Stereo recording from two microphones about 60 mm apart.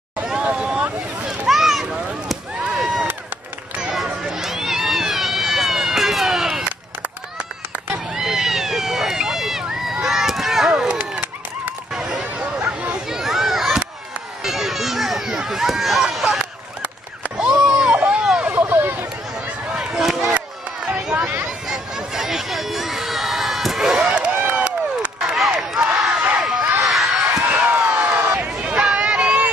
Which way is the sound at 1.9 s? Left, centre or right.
Centre.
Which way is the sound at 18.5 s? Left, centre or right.
Right.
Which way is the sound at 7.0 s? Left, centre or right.
Centre.